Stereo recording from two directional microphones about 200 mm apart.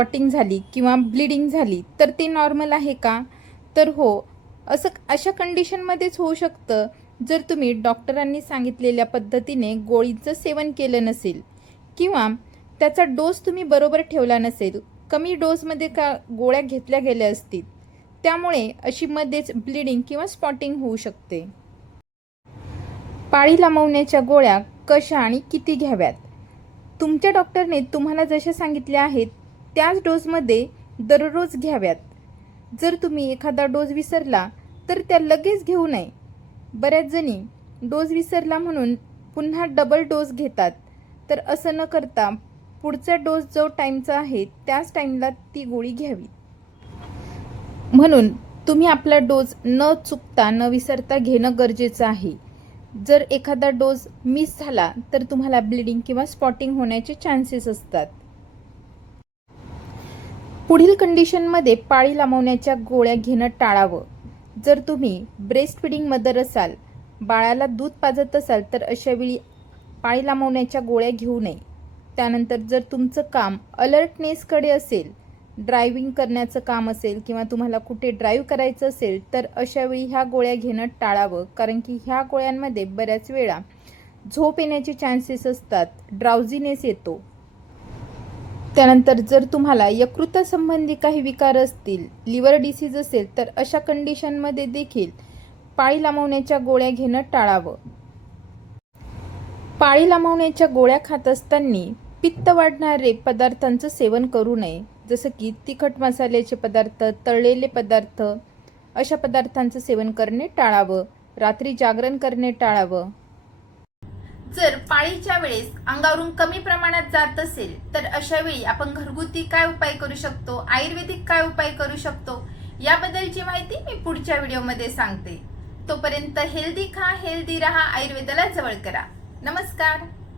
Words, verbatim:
Clotting झाली किंवा bleeding झाली तर ते नॉर्मल आहे का? तर हो, असं अशा कंडिशनमध्येच होऊ शकतं जर तुम्ही डॉक्टरांनी सांगितलेल्या पद्धतीने गोळीचं सेवन केलं नसेल किंवा त्याचा डोस तुम्ही बरोबर ठेवला नसेल, कमी डोसमध्ये का गोळ्या घेतल्या गेल्या असतील, त्यामुळे अशी मध्येच ब्लिडिंग किंवा स्पॉटिंग होऊ शकते. पाळी लांबवण्याच्या गोळ्या कशा आणि किती घ्याव्यात? तुमच्या डॉक्टरने तुम्हाला जशा सांगितल्या आहेत त्याच डोसमध्ये दररोज घ्याव्यात. जर तुम्ही एखादा डोस विसरला तर त्या लगेच घेऊ नये. बऱ्याच जणी डोस विसरला म्हणून पुन्हा डबल डोस घेतात, तर असं न करता पुढचा डोस जो टाईमचा आहे त्याच टाईमला ती गोळी घ्यावी. म्हणून तुम्ही आपला डोस न चुकता न विसरता घेणं गरजेचं आहे. जर एखादा डोस मिस झाला तर तुम्हाला ब्लिडिंग किंवा स्पॉटिंग होण्याचे चान्सेस असतात. पुढील कंडिशनमध्ये पाळी लांबवण्याच्या गोळ्या घेणं टाळावं. जर तुम्ही ब्रेस्ट फिडिंग मदर असाल, बाळाला दूध पाजत असाल, तर अशावेळी पाळी लांबवण्याच्या गोळ्या घेऊ नये. त्यानंतर जर तुमचं काम अलर्टनेसकडे असेल, ड्रायव्हिंग करण्याचं काम असेल किंवा तुम्हाला कुठे ड्राईव्ह करायचं असेल, तर अशावेळी ह्या गोळ्या घेणं टाळावं. कारण की ह्या गोळ्यांमध्ये बऱ्याच वेळा झोप येण्याचे चान्सेस असतात, ड्राउझीनेस येतो. त्यानंतर जर तुम्हाला यकृतासंबंधी काही विकार असतील, लिव्हर डिसीज असेल, तर अशा कंडिशनमध्ये देखील पाळी लांबवण्याच्या गोळ्या घेणं टाळावं. पाळी लांबवण्याच्या गोळ्या खात असताना पित्त वाढणारे पदार्थांचं सेवन करू नये. जसं की तिखट मसाल्याचे पदार्थ, तळलेले पदार्थ, अशा पदार्थांचं सेवन करणे टाळावं. रात्री जागरण करणे टाळावं. जर पाळीच्या वेळेस अंगावरून कमी प्रमाणात जात असेल तर अशा वेळी आपण घरगुती काय उपाय करू शकतो, आयुर्वेदिक काय उपाय करू शकतो, याबद्दलची माहिती मी पुढच्या व्हिडिओमध्ये सांगते. तोपर्यंत हेल्दी खा, हेल्दी रहा, आयुर्वेदाला जवळ करा. नमस्कार.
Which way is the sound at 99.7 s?
20° right (ahead or behind).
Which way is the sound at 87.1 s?
10° right (ahead or behind).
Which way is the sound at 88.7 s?
20° right (ahead or behind).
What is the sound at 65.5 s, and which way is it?
A woman's voice, 15° right (ahead or behind).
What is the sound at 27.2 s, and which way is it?
A woman's voice, 15° right (ahead or behind).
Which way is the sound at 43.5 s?
15° right (ahead or behind).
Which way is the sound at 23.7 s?
10° right (ahead or behind).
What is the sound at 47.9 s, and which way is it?
A woman's voice, 15° right (ahead or behind).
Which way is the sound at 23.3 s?
20° right (ahead or behind).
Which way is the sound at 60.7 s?
15° right (ahead or behind).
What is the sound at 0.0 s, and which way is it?
A woman's voice, 25° right (ahead or behind).